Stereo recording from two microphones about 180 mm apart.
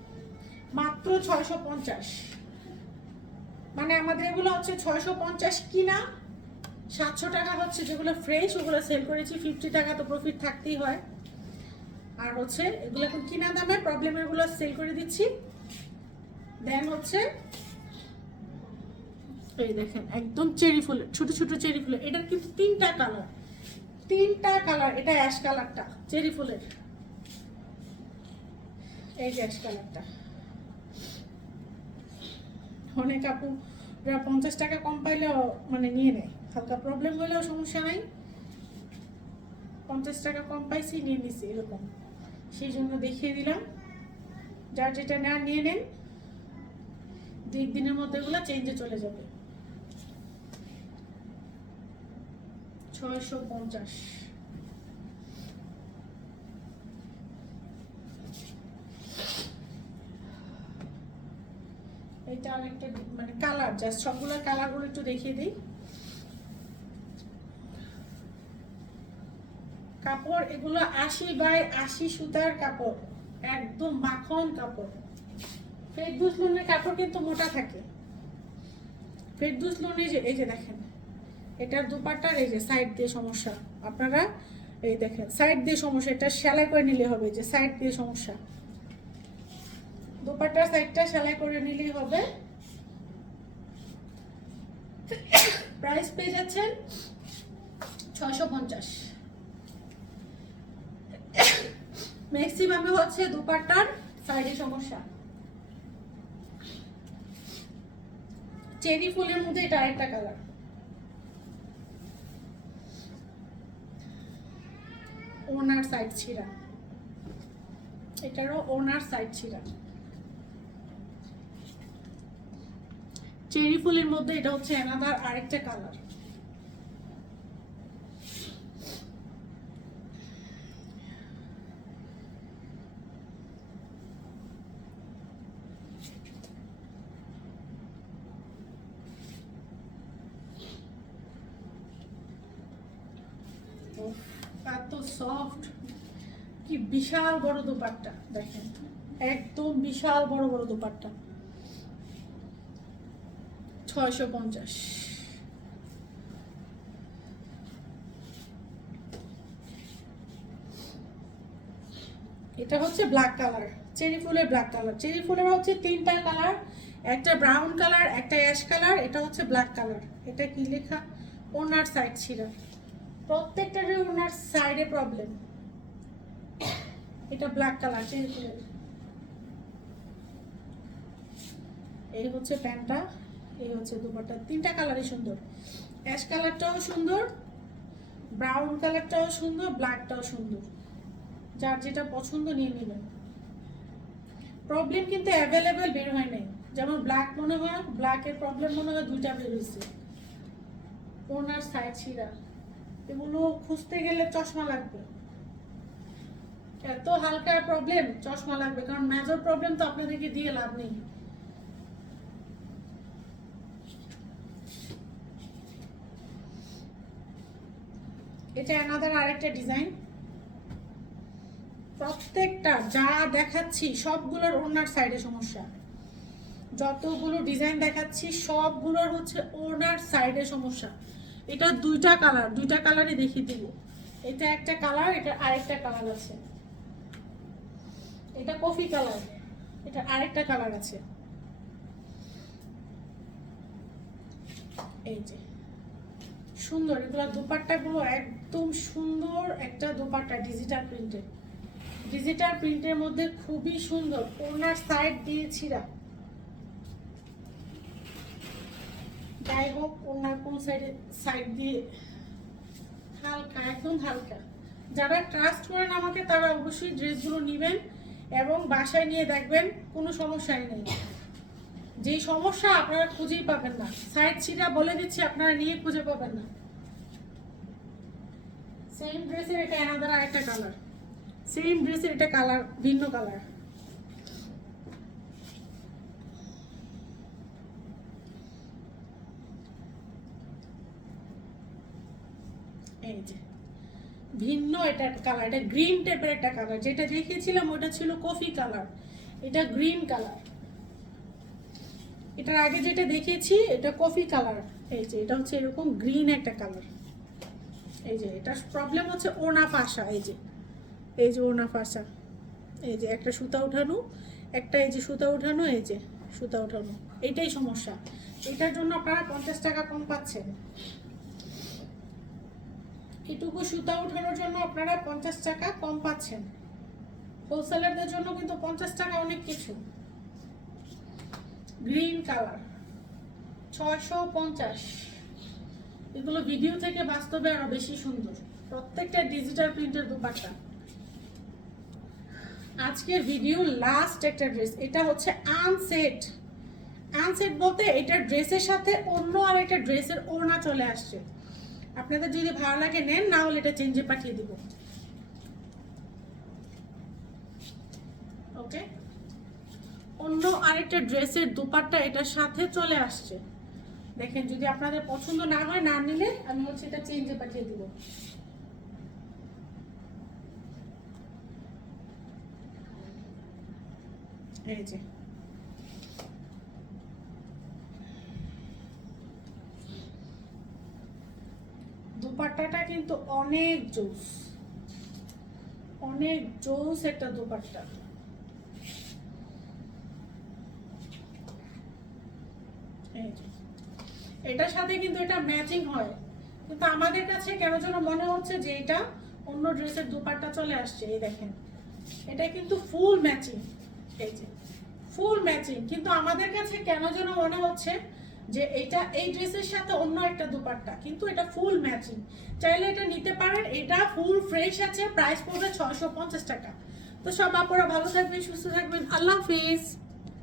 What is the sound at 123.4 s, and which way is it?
A woman's voice, 25° right (ahead or behind).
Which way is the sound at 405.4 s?
20° right (ahead or behind).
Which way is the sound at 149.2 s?
30° right (ahead or behind).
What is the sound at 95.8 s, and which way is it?
A woman's voice, 20° right (ahead or behind).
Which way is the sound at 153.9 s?
30° right (ahead or behind).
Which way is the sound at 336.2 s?
20° right (ahead or behind).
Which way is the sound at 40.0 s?
20° right (ahead or behind).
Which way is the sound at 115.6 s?
20° right (ahead or behind).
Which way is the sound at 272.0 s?
20° right (ahead or behind).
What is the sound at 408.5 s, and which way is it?
A woman's voice, 20° right (ahead or behind).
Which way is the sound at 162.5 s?
25° right (ahead or behind).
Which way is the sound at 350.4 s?
20° right (ahead or behind).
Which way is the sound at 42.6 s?
20° right (ahead or behind).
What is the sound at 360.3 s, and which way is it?
A woman's voice, 30° right (ahead or behind).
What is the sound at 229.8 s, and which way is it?
A woman's voice, 25° right (ahead or behind).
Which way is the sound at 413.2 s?
20° right (ahead or behind).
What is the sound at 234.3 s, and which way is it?
A woman's voice, 25° right (ahead or behind).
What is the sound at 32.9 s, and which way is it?
A woman's voice, 25° right (ahead or behind).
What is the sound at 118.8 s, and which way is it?
A woman's voice, 25° right (ahead or behind).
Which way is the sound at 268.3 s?
20° right (ahead or behind).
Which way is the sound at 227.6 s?
20° right (ahead or behind).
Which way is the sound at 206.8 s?
20° right (ahead or behind).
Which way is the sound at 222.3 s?
20° right (ahead or behind).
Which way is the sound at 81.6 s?
25° right (ahead or behind).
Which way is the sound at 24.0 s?
20° right (ahead or behind).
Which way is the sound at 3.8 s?
20° right (ahead or behind).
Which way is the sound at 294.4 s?
20° right (ahead or behind).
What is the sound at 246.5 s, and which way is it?
A woman's voice, 20° right (ahead or behind).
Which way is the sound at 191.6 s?
20° right (ahead or behind).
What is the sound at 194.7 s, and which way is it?
A woman's voice, 20° right (ahead or behind).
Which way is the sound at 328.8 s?
25° right (ahead or behind).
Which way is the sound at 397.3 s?
25° right (ahead or behind).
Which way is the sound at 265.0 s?
20° right (ahead or behind).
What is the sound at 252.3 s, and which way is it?
A woman's voice, 20° right (ahead or behind).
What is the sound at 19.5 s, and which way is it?
A woman's voice, 25° right (ahead or behind).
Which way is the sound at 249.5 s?
20° right (ahead or behind).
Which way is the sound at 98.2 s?
25° right (ahead or behind).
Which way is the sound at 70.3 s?
20° right (ahead or behind).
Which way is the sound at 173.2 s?
20° right (ahead or behind).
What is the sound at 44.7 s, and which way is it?
A woman's voice, 20° right (ahead or behind).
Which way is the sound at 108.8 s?
20° right (ahead or behind).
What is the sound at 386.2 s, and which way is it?
A woman's voice, 20° right (ahead or behind).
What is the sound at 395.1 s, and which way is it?
A woman's voice, 25° right (ahead or behind).